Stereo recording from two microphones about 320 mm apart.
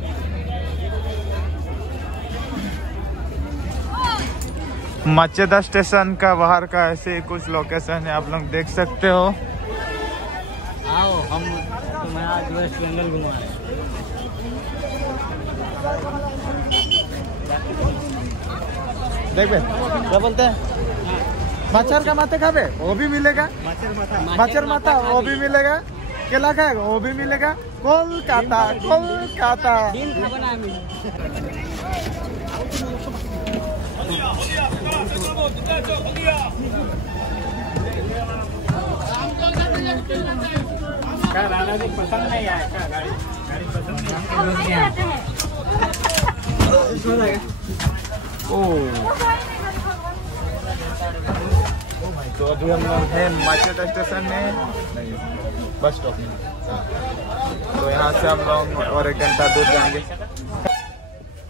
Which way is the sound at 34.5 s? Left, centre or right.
Right.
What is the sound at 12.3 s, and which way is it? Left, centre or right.
Speech, centre.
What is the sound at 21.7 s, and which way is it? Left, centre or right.
Speech, centre.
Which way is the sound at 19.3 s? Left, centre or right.
Centre.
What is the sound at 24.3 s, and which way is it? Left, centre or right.
Speech, centre.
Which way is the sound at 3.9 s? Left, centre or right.
Centre.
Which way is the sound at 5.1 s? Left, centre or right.
Centre.